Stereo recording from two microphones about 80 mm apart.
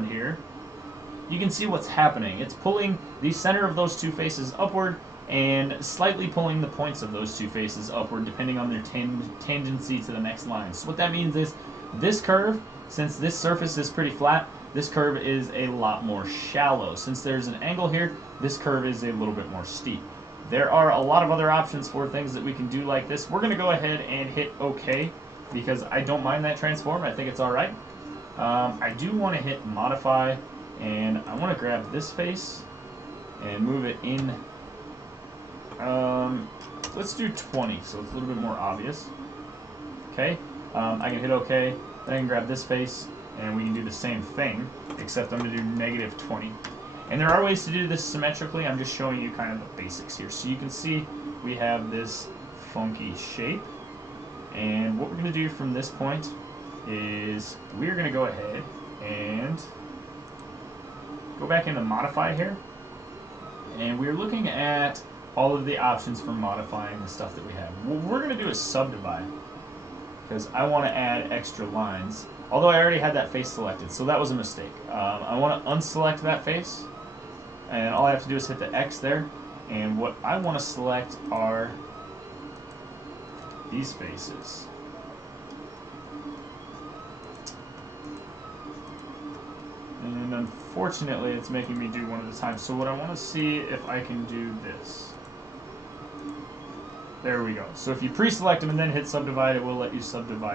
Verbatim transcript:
here, you can see what's happening. It's pulling the center of those two faces upward and slightly pulling the points of those two faces upward depending on their tan tangency to the next line. So what that means is this curve, since this surface is pretty flat, this curve is a lot more shallow. Since there's an angle here, this curve is a little bit more steep. There are a lot of other options for things that we can do like this. We're going to go ahead and hit OK because I don't mind that transform. I think it's alright. Um, I do want to hit Modify, and I want to grab this face and move it in. Um, let's do twenty, so it's a little bit more obvious. Okay, um, I can hit OK, then I can grab this face, and we can do the same thing, except I'm going to do negative twenty. And there are ways to do this symmetrically. I'm just showing you kind of the basics here. So you can see we have this funky shape, and what we're going to do from this point is we're going to go ahead and go back into Modify here, and we're looking at all of the options for modifying the stuff that we have. What we're going to do is Subdivide, because I want to add extra lines, although I already had that face selected, so that was a mistake. Um, I want to unselect that face, and all I have to do is hit the X there, and what I want to select are these faces. And unfortunately it's making me do one at a time, so what I want to see if I can do this. There we go. So if you pre-select them and then hit Subdivide, it will let you subdivide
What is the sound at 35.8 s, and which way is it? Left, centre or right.
Speech, right.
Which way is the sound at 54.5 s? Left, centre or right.
Right.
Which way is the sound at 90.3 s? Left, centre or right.
Right.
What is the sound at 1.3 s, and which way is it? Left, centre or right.
Speech, right.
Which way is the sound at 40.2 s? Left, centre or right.
Right.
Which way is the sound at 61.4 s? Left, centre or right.
Right.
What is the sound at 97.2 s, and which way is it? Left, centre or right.
Speech, right.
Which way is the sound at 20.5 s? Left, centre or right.
Right.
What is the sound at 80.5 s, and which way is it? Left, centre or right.
Speech, right.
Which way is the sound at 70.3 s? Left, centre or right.
Right.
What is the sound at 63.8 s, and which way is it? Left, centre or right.
Speech, right.